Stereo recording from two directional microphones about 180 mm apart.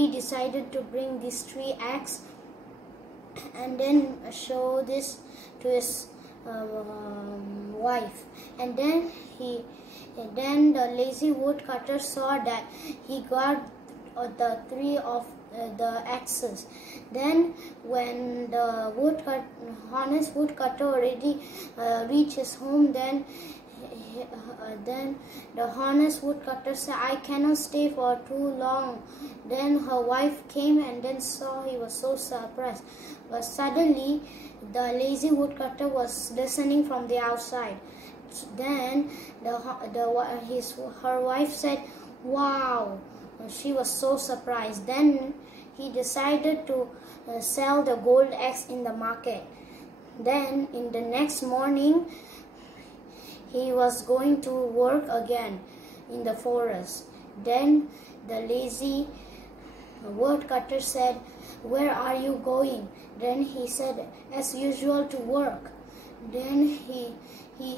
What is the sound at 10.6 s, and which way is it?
A woman's voice, 15° left (ahead or behind).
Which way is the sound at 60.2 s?
15° left (ahead or behind).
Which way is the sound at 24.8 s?
15° left (ahead or behind).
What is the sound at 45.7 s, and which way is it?
Speech, 15° left (ahead or behind).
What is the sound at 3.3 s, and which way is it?
A woman's voice, 15° left (ahead or behind).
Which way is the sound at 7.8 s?
15° left (ahead or behind).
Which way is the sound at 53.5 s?
15° left (ahead or behind).